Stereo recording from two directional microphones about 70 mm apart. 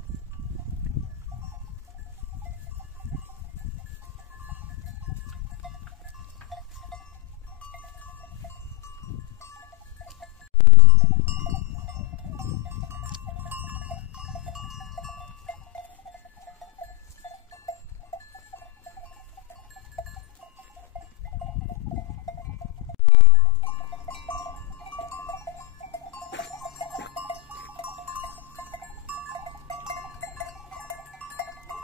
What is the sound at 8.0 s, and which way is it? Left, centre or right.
Livestock, left.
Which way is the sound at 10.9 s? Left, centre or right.
Right.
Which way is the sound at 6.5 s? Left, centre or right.
Centre.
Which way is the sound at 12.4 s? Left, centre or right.
Right.